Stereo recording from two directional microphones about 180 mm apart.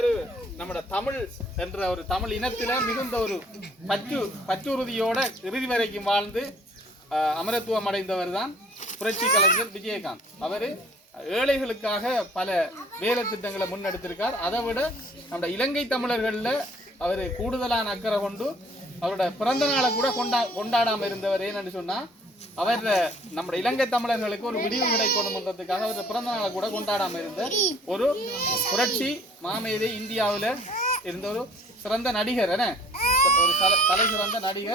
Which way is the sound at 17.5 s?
5° left (ahead or behind).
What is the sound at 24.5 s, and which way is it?
Speech, 55° left (ahead or behind).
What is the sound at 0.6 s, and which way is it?
Speech, 5° left (ahead or behind).